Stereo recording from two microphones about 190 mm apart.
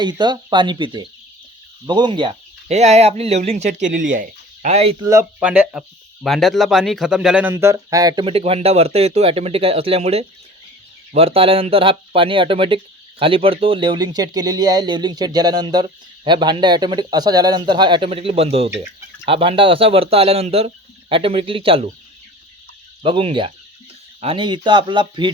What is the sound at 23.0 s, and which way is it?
Speech, 25° right (ahead or behind).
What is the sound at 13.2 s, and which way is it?
Speech, 30° right (ahead or behind).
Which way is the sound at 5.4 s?
5° right (ahead or behind).